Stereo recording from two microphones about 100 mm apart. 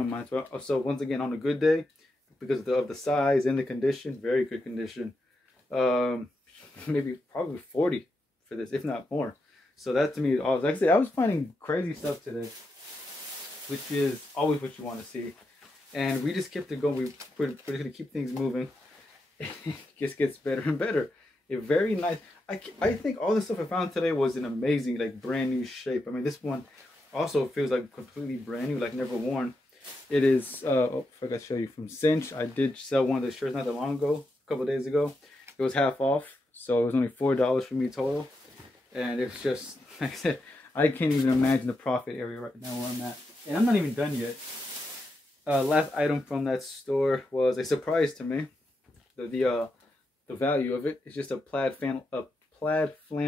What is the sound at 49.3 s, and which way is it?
Speech, 5° left (ahead or behind).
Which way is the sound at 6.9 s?
15° left (ahead or behind).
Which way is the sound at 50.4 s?
20° left (ahead or behind).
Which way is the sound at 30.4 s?
20° left (ahead or behind).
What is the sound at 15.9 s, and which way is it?
Speech, centre (ahead or behind).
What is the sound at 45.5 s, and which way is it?
Speech, 10° right (ahead or behind).